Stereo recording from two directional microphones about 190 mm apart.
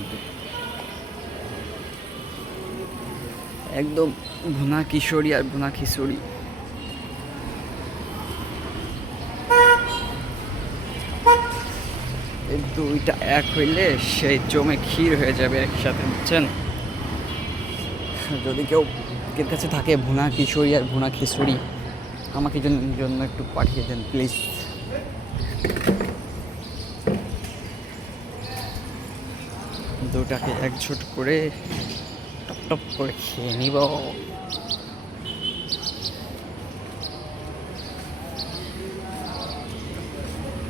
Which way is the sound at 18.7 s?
10° left (ahead or behind).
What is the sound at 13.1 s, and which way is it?
Speech, centre (ahead or behind).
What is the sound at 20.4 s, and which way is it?
Speech, 15° left (ahead or behind).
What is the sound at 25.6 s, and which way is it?
Vehicle, 65° left (ahead or behind).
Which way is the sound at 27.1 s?
50° left (ahead or behind).